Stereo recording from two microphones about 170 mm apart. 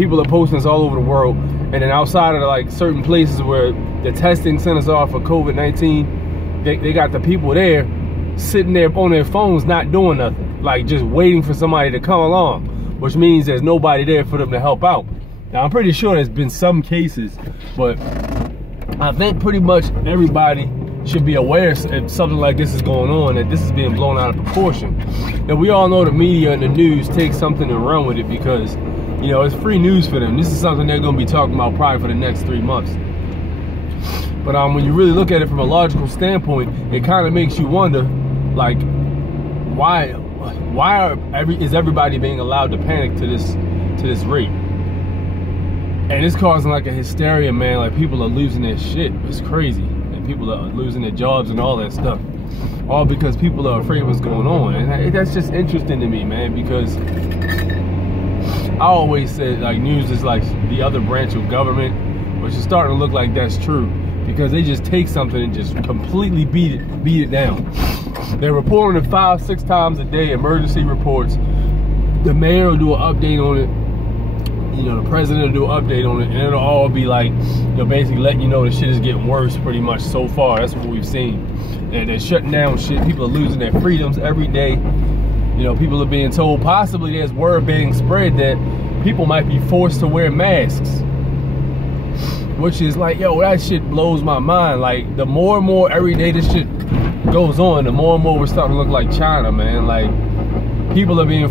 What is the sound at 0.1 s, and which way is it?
Speech, 15° right (ahead or behind).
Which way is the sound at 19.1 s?
25° right (ahead or behind).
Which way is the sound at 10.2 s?
20° right (ahead or behind).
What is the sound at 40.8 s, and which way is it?
Speech, 25° right (ahead or behind).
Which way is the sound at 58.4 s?
25° right (ahead or behind).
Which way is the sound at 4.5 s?
20° right (ahead or behind).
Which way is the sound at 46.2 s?
25° right (ahead or behind).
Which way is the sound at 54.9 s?
20° right (ahead or behind).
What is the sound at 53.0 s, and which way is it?
Speech, 25° right (ahead or behind).